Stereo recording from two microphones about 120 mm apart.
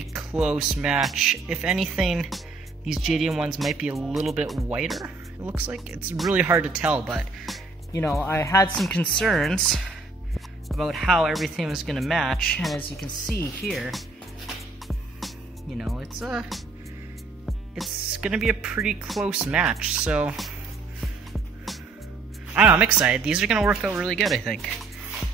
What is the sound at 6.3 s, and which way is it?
Speech, 20° right (ahead or behind).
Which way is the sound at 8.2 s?
20° left (ahead or behind).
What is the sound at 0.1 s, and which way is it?
Speech, 5° right (ahead or behind).